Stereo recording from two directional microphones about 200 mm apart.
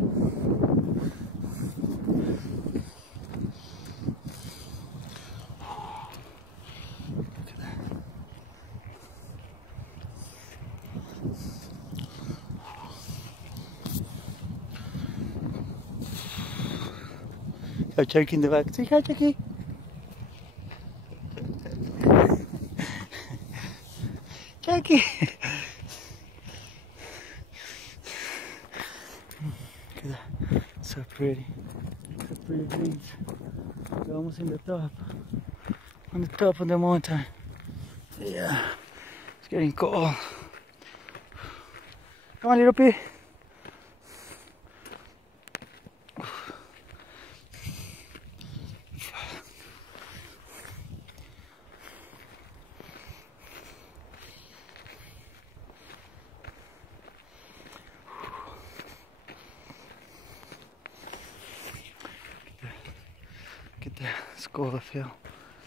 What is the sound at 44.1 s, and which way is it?
Snort, 15° right (ahead or behind).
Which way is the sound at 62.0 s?
15° right (ahead or behind).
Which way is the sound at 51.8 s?
5° right (ahead or behind).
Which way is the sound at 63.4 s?
Centre (ahead or behind).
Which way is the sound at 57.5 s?
10° right (ahead or behind).